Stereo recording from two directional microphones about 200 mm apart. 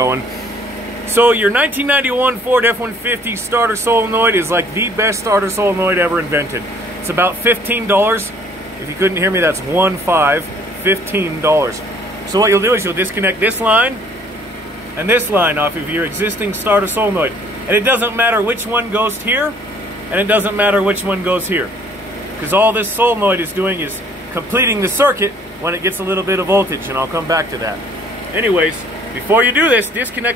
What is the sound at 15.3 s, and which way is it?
Speech, 10° right (ahead or behind).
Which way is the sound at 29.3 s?
10° right (ahead or behind).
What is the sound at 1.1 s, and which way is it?
Speech, 10° right (ahead or behind).